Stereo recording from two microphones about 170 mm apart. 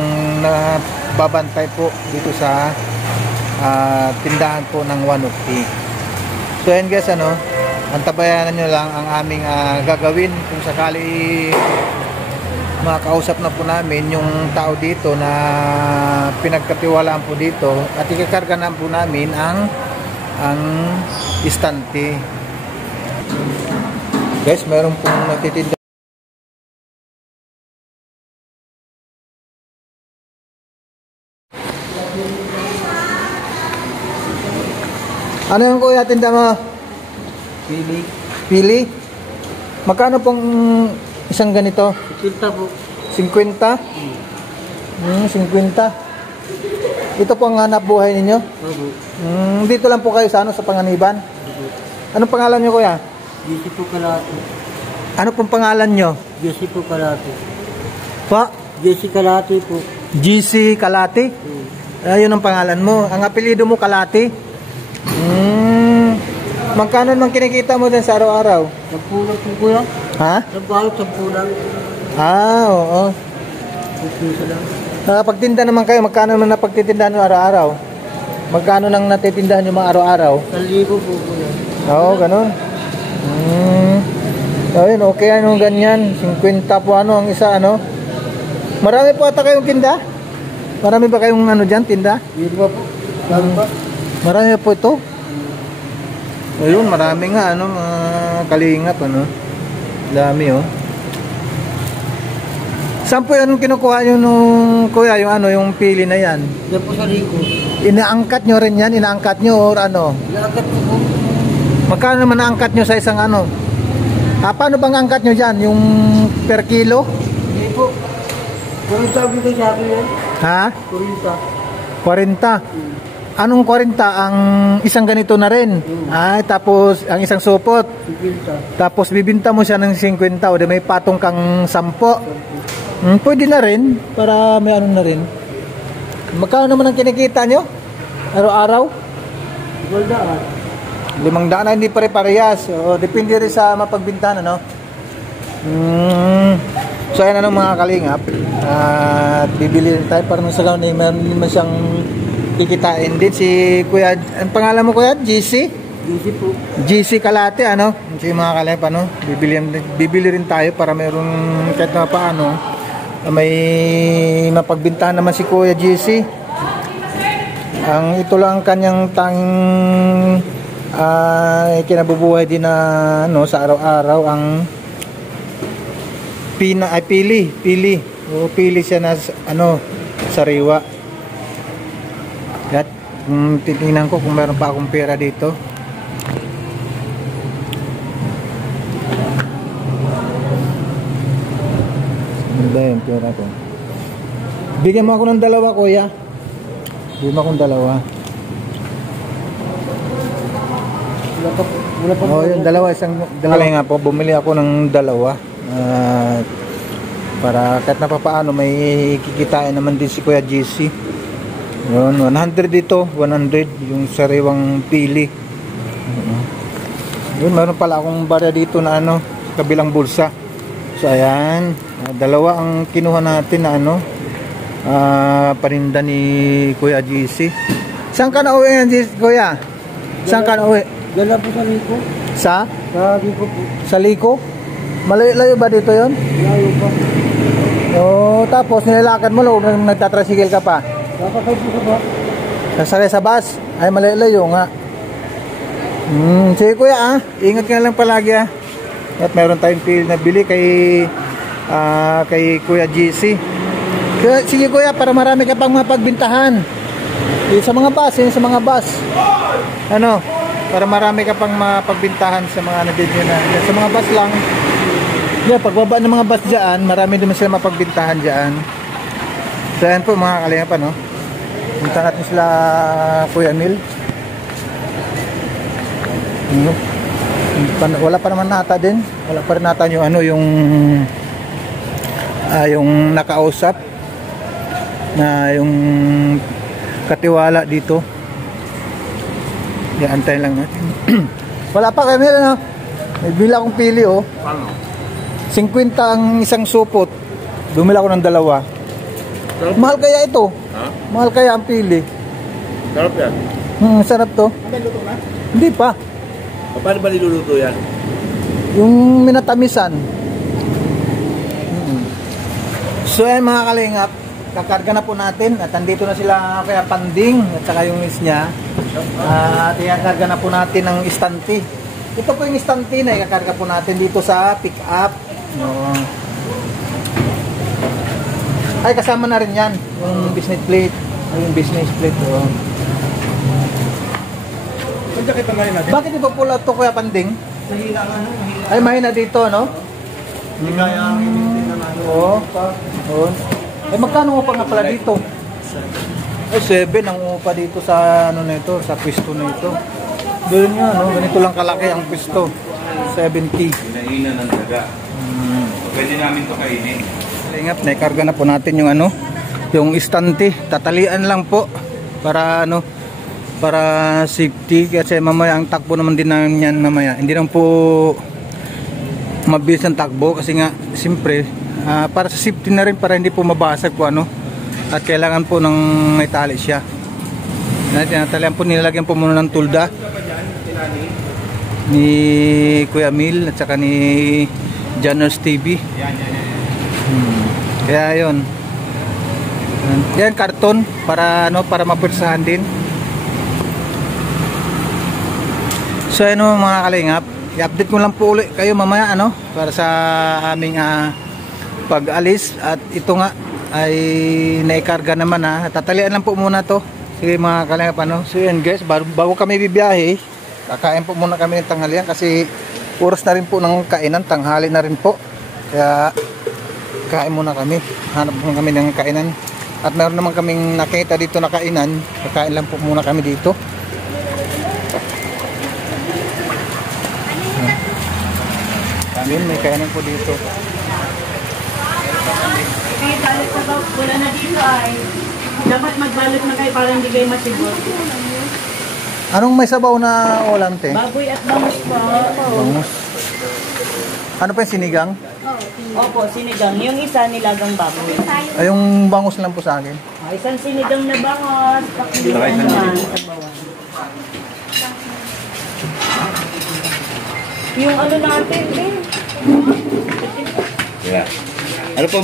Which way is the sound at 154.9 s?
30° left (ahead or behind).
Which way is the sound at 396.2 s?
10° left (ahead or behind).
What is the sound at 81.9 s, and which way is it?
Speech, 15° left (ahead or behind).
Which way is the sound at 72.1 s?
15° left (ahead or behind).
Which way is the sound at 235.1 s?
15° left (ahead or behind).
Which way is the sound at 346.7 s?
5° right (ahead or behind).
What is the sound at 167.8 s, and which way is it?
Speech, centre (ahead or behind).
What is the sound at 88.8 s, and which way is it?
Speech, 10° left (ahead or behind).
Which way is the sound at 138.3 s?
30° left (ahead or behind).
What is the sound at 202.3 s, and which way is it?
A man's voice, 20° right (ahead or behind).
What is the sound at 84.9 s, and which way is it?
Speech, 10° left (ahead or behind).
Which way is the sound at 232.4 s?
15° left (ahead or behind).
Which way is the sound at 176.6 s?
5° left (ahead or behind).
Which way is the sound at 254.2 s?
25° left (ahead or behind).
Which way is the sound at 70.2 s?
20° left (ahead or behind).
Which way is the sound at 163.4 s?
5° left (ahead or behind).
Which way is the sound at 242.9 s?
15° left (ahead or behind).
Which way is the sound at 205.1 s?
5° right (ahead or behind).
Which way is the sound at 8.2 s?
5° left (ahead or behind).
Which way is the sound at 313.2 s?
15° right (ahead or behind).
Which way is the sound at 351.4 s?
Centre (ahead or behind).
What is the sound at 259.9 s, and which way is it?
Speech, 5° left (ahead or behind).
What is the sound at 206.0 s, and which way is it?
Mantra, 15° left (ahead or behind).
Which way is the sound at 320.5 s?
10° right (ahead or behind).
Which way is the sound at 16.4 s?
Centre (ahead or behind).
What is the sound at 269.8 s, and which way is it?
Speech, 15° left (ahead or behind).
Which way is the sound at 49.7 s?
15° left (ahead or behind).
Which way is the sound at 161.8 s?
10° right (ahead or behind).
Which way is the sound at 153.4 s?
Centre (ahead or behind).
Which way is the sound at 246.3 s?
20° left (ahead or behind).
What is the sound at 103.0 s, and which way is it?
Speech, 10° left (ahead or behind).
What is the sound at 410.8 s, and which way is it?
Speech, 10° right (ahead or behind).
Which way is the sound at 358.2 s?
20° right (ahead or behind).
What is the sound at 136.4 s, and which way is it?
Speech, 30° left (ahead or behind).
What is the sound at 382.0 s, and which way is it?
Speech, 10° left (ahead or behind).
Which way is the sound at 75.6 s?
Centre (ahead or behind).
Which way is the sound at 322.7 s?
15° right (ahead or behind).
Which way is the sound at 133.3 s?
20° left (ahead or behind).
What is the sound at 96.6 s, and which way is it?
Speech, 5° left (ahead or behind).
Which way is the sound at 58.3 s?
5° left (ahead or behind).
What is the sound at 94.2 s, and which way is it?
Speech, 25° left (ahead or behind).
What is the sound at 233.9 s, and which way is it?
Speech, 35° left (ahead or behind).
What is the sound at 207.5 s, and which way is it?
Speech, 5° left (ahead or behind).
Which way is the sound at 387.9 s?
Centre (ahead or behind).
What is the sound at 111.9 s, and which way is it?
Speech, 10° left (ahead or behind).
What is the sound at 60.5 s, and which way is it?
A man's voice, 20° left (ahead or behind).